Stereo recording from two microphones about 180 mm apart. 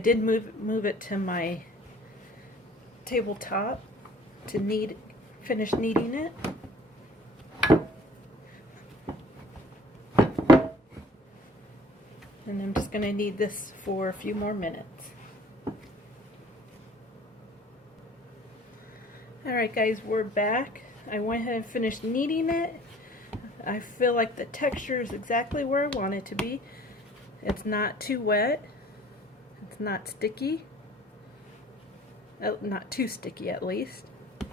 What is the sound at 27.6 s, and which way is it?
Speech, 55° left (ahead or behind).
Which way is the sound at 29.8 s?
60° left (ahead or behind).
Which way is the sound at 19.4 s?
60° left (ahead or behind).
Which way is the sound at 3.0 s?
50° left (ahead or behind).